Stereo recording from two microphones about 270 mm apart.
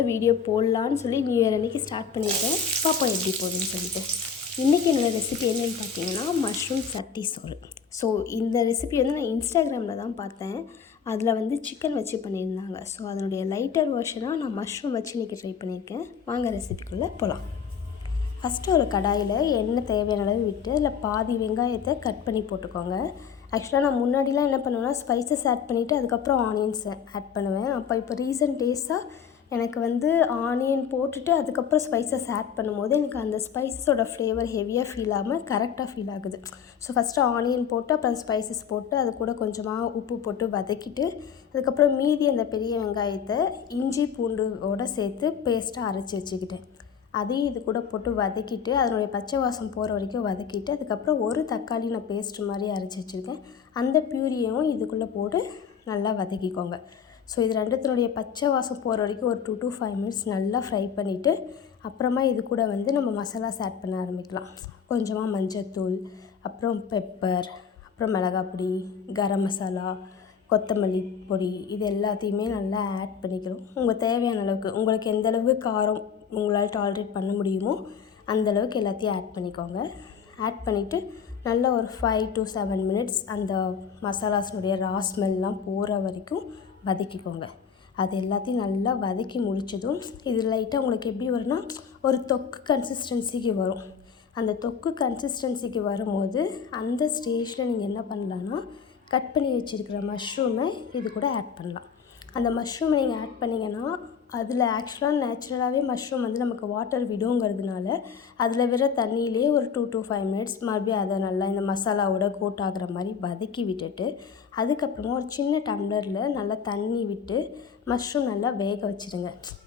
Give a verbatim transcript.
Video போடலான்னு சொல்லி new year அன்றைக்கி ஸ்டார்ட் பண்ணிவிட்டேன். பார்ப்போம் எப்படி போகுதுன்னு சொல்லிட்டு. இன்றைக்கி என்னோடய ரெசிபி என்னென்னு பார்த்தீங்கன்னா மஷ்ரூம் சட்டி சோறு. ஸோ இந்த ரெசிபி வந்து நான் இன்ஸ்டாகிராமில் தான் பார்த்தேன். அதில் வந்து சிக்கன் வச்சு பண்ணியிருந்தாங்க. ஸோ அதனுடைய லைட்டர் வெர்ஷனாக நான் மஷ்ரூம் வச்சு இன்றைக்கி ட்ரை பண்ணியிருக்கேன். வாங்க ரெசிபிக்குள்ளே போகலாம். ஃபஸ்ட்டு ஒரு கடாயில் எண்ணெய் தேவையான அளவு விட்டு அதில் பாதி வெங்காயத்தை கட் பண்ணி போட்டுக்கோங்க. ஆக்சுவலாக நான் முன்னாடிலாம் என்ன பண்ணுவேன்னா ஸ்பைசஸ் ஆட் பண்ணிவிட்டு அதுக்கப்புறம் ஆனியன்ஸை ஆட் பண்ணுவேன். அப்போ இப்போ ரீசன்ட் டேஸாக எனக்கு வந்து ஆனியன் போட்டுட்டு அதுக்கப்புறம் ஸ்பைசஸ் ஆட் பண்ணும்போது எனக்கு அந்த ஸ்பைசஸோட ஃப்ளேவர் ஹெவியாக ஃபீல் ஆகாமல் கரெக்டாக ஃபீல் ஆகுது. ஸோ ஃபஸ்ட்டு ஆனியன் போட்டு அப்புறம் ஸ்பைசஸ் போட்டு அது கூட கொஞ்சமாக உப்பு போட்டு வதக்கிட்டு அதுக்கப்புறம் மீதி அந்த பெரிய வெங்காயத்தை இஞ்சி பூண்டோடு சேர்த்து பேஸ்ட்டாக அரைச்சி வச்சுக்கிட்டேன். அதையும் இது கூட போட்டு வதக்கிட்டு அதனுடைய பச்சை வாசம் போகிற வரைக்கும் வதக்கிட்டு அதுக்கப்புறம் ஒரு தக்காளி நான் பேஸ்ட்டு மாதிரி அரைச்சி வச்சுருக்கேன். அந்த பியூரியையும் இதுக்குள்ளே போட்டு நல்லா வதக்கிக்கோங்க. ஸோ இது ரெண்டுத்தினுடைய பச்சை வாசம் போகிற வரைக்கும் ஒரு டூ டு ஃபைவ் மினிட்ஸ் நல்லா ஃப்ரை பண்ணிவிட்டு அப்புறமா இது கூட வந்து நம்ம மசாலாஸ் ஆட் பண்ண ஆரம்பிக்கலாம். கொஞ்சமாக மஞ்சத்தூள், அப்புறம் பெப்பர், அப்புறம் மிளகாப்பொடி, கரம் மசாலா, கொத்தமல்லி பொடி, இது எல்லாத்தையுமே நல்லா ஆட் பண்ணிக்கிறோம். உங்கள் தேவையான அளவுக்கு உங்களுக்கு எந்த அளவு காரம் உங்களால் டாலரேட் பண்ண முடியுமோ அந்தளவுக்கு எல்லாத்தையும் ஆட் பண்ணிக்கோங்க. ஆட் பண்ணிவிட்டு நல்லா ஒரு ஃபைவ் டு செவன் மினிட்ஸ் அந்த மசாலாஸினுடைய ரா ஸ்மெல்லாம் போகிற வரைக்கும் வதக்கிக்கோங்க. அது எல்லாத்தையும் நல்லா வதக்கி முடித்ததும் இது லைட்டாக உங்களுக்கு எப்படி வரும்னா ஒரு தொக்கு கன்சிஸ்டன்சிக்கு வரும். அந்த தொக்கு கன்சிஸ்டன்சிக்கு வரும்போது அந்த ஸ்டேஜில் நீங்கள் என்ன பண்ணலான்னா கட் பண்ணி வச்சுருக்கிற மஷ்ரூமை இது கூட ஆட் பண்ணலாம். அந்த மஷ்ரூமை நீங்கள் ஆட் பண்ணிங்கன்னா அதில் ஆக்சுவலாக நேச்சுரலாகவே மஷ்ரூம் வந்து நமக்கு வாட்டர் விடுங்கிறதுனால அதில் விட தண்ணியிலே ஒரு டூ டு ஃபைவ் மினிட்ஸ் மறுபடியும் அதை நல்லா இந்த மசாலாவோட கோட் ஆகிற மாதிரி வதக்கி விட்டுட்டு அதுக்கப்புறமா ஒரு சின்ன டம்ளரில் நல்லா தண்ணி விட்டு மஷ்ரூம் நல்லா வேக வச்சுருங்க.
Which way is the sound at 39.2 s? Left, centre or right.
Centre.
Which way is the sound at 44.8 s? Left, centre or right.
Centre.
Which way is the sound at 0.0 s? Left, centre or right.
Centre.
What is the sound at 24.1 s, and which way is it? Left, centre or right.
A woman's voice, centre.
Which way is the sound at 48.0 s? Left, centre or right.
Centre.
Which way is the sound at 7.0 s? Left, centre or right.
Centre.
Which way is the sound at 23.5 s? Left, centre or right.
Centre.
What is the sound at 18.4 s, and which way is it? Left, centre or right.
A woman's voice, centre.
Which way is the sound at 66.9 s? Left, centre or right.
Centre.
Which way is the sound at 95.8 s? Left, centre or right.
Centre.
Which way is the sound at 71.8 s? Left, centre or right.
Centre.